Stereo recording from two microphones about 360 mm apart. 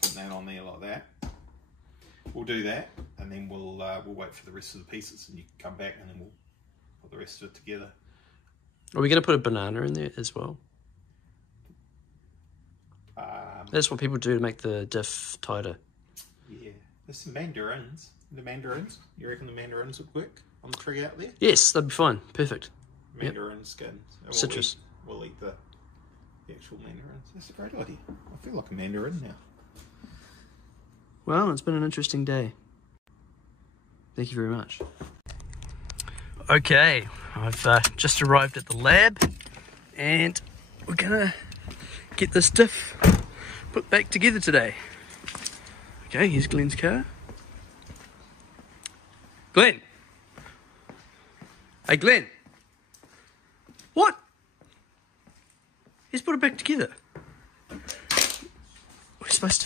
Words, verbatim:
put that on there like that. We'll do that, and then we'll uh, we'll wait for the rest of the pieces, and you can come back, and then we'll put the rest of it together. Are we going to put a banana in there as well? Um, That's what people do to make the diff tighter. Yeah, there's some mandarins. The mandarins. You reckon the mandarins would work on the tree out there? Yes, that'd be fine. Perfect. Mandarin yep. skins. We'll Citrus. Eat, we'll eat the, the actual mandarins. That's a great idea. I feel like a mandarin now. Well, it's been an interesting day. Thank you very much. Okay, I've uh, just arrived at the lab, and we're gonna get this diff put back together today. Okay, here's Glenn's car. Glenn! Hey Glenn! What? He's put it back together. We're supposed to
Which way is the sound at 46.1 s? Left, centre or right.
Centre.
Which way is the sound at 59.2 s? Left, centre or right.
Centre.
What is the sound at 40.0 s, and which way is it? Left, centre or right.
Speech, centre.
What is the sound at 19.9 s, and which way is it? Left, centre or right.
Speech, centre.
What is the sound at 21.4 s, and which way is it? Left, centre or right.
Speech, centre.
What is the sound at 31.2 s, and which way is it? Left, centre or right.
Speech, centre.